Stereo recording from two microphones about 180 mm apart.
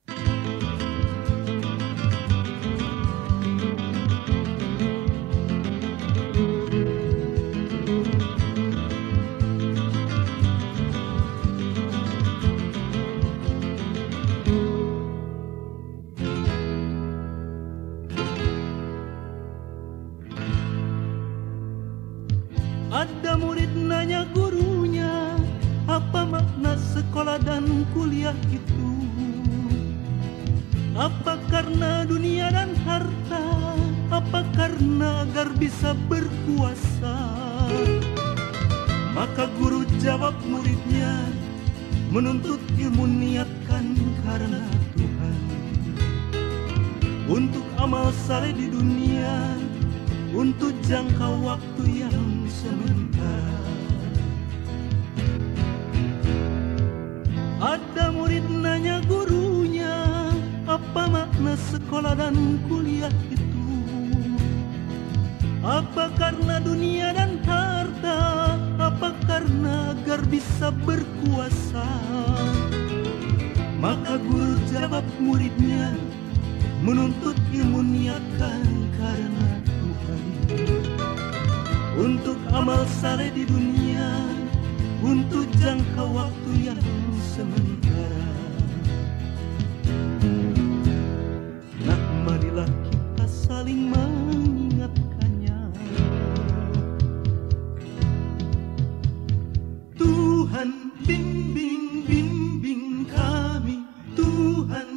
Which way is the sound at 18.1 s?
40° left (ahead or behind).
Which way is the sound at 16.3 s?
40° left (ahead or behind).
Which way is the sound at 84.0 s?
45° left (ahead or behind).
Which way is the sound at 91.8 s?
40° left (ahead or behind).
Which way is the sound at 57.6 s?
45° left (ahead or behind).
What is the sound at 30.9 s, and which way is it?
Music, 40° left (ahead or behind).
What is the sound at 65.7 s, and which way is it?
Music, 45° left (ahead or behind).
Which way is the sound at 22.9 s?
40° left (ahead or behind).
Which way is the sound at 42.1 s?
45° left (ahead or behind).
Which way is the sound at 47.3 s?
45° left (ahead or behind).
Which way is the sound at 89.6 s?
40° left (ahead or behind).